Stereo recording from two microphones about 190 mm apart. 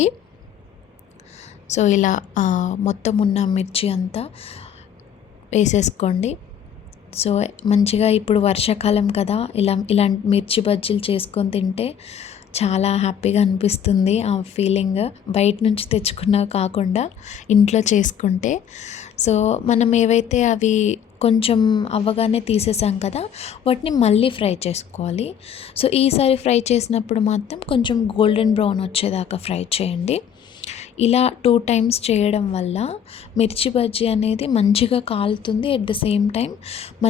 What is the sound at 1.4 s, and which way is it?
Speech, 35° left (ahead or behind).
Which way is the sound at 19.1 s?
35° left (ahead or behind).